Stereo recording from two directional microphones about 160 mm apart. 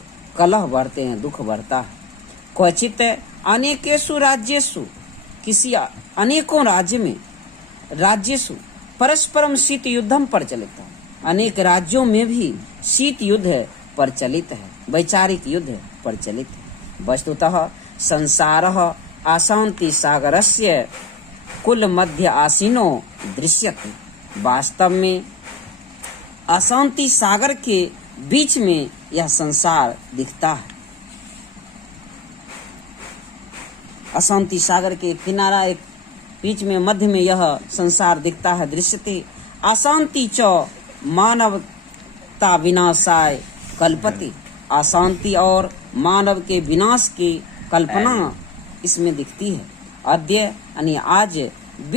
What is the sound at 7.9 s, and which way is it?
A woman's voice, 40° left (ahead or behind).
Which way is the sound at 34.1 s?
40° left (ahead or behind).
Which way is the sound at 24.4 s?
40° left (ahead or behind).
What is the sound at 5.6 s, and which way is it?
Speech, 40° left (ahead or behind).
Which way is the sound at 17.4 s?
40° left (ahead or behind).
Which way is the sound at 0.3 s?
35° left (ahead or behind).